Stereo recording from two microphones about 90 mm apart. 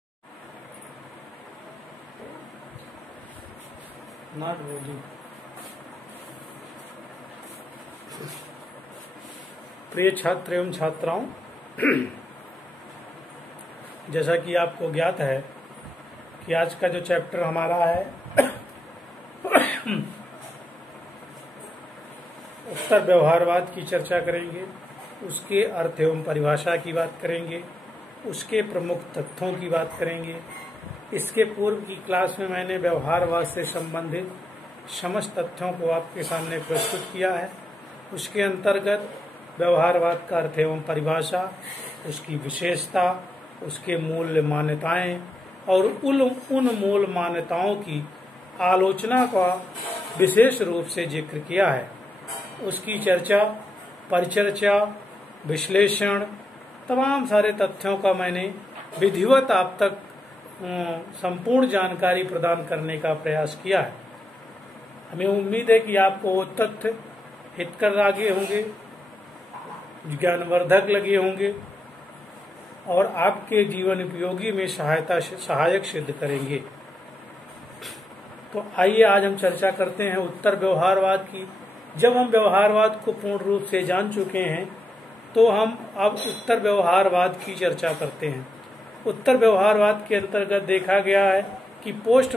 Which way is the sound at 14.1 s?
5° left (ahead or behind).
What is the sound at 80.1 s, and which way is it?
A man's voice, 10° left (ahead or behind).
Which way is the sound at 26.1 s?
Centre (ahead or behind).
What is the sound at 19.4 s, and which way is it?
Cough, 20° left (ahead or behind).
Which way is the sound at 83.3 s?
20° left (ahead or behind).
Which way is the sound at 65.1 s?
15° left (ahead or behind).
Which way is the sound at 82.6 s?
5° right (ahead or behind).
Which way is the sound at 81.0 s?
20° right (ahead or behind).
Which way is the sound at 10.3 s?
Centre (ahead or behind).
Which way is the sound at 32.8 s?
15° left (ahead or behind).